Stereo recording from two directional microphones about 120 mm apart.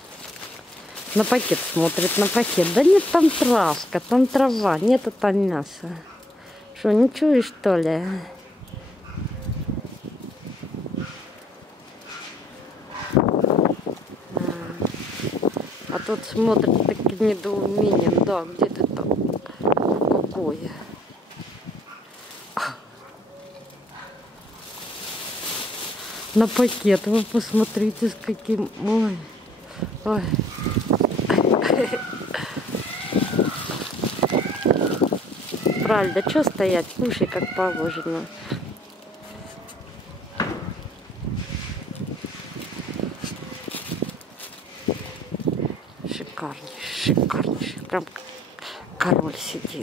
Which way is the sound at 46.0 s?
5° right (ahead or behind).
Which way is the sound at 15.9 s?
5° right (ahead or behind).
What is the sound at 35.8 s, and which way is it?
Speech, centre (ahead or behind).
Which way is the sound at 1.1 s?
5° left (ahead or behind).